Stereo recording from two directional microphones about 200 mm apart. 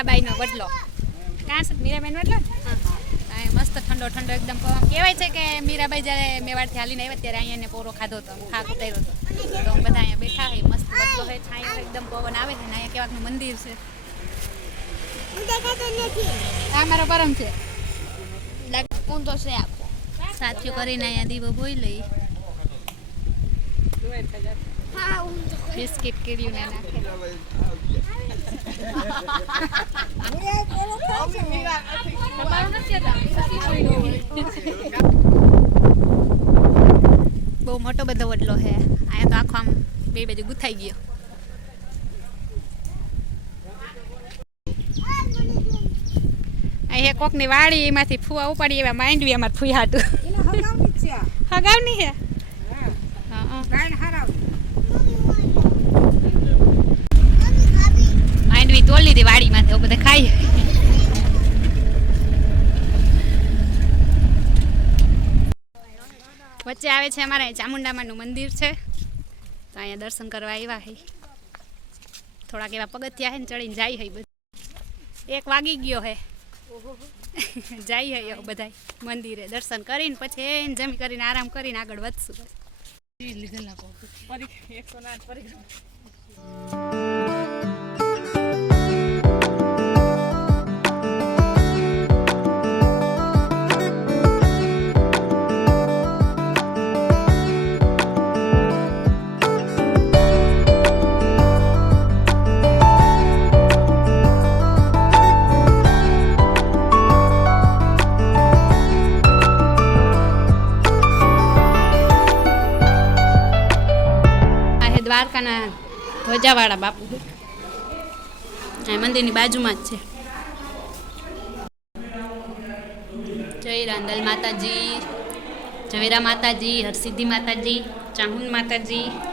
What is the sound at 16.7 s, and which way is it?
Speech, 20° right (ahead or behind).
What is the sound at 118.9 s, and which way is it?
A woman's voice, centre (ahead or behind).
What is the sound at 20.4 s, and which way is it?
Speech, centre (ahead or behind).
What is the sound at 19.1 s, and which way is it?
Speech, 25° left (ahead or behind).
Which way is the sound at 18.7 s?
45° left (ahead or behind).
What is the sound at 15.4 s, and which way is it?
Speech, 10° left (ahead or behind).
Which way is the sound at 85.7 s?
25° right (ahead or behind).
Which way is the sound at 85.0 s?
40° right (ahead or behind).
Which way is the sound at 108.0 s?
Centre (ahead or behind).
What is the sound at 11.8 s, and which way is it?
Speech, 10° right (ahead or behind).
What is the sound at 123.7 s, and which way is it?
A woman's voice, centre (ahead or behind).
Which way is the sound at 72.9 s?
Centre (ahead or behind).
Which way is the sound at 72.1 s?
Centre (ahead or behind).